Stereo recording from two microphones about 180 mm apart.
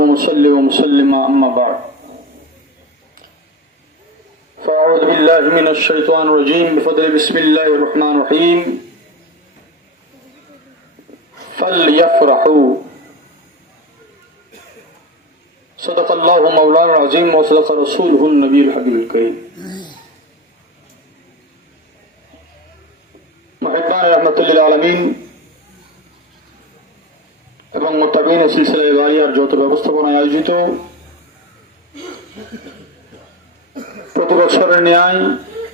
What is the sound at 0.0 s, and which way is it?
A man's voice, 50° right (ahead or behind).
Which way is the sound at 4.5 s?
50° right (ahead or behind).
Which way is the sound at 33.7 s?
50° right (ahead or behind).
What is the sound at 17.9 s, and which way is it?
A man's voice, 50° right (ahead or behind).